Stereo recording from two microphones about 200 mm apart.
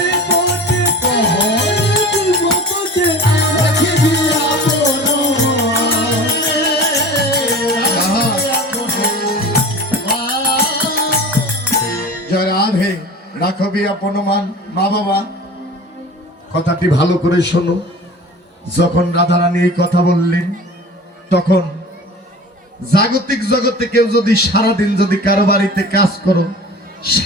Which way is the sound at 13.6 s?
50° left (ahead or behind).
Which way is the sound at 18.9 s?
60° left (ahead or behind).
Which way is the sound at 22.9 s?
50° left (ahead or behind).